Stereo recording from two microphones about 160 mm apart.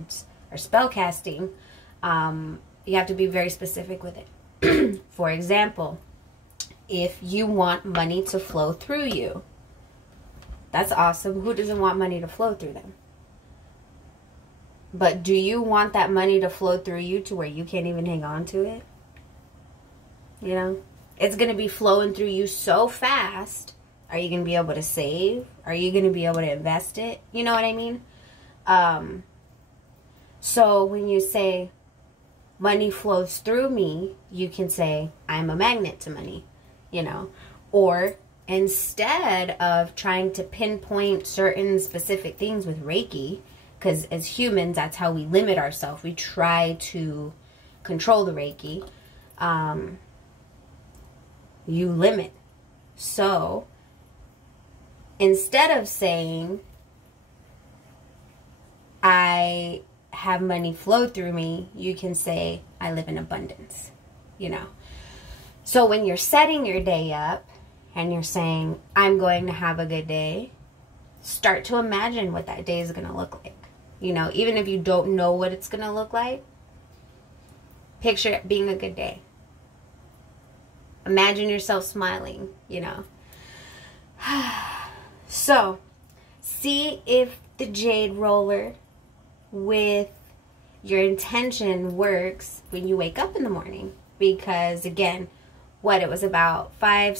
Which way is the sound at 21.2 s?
10° left (ahead or behind).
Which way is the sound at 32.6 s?
10° left (ahead or behind).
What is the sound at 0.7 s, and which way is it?
Speech, 10° left (ahead or behind).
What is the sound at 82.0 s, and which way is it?
A woman's voice, 5° left (ahead or behind).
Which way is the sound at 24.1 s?
10° left (ahead or behind).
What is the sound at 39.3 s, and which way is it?
A woman's voice, 10° left (ahead or behind).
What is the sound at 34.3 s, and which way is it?
A woman's voice, 10° left (ahead or behind).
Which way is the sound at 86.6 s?
10° left (ahead or behind).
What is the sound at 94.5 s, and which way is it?
A woman's voice, 5° left (ahead or behind).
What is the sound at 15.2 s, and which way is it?
Speech, 10° left (ahead or behind).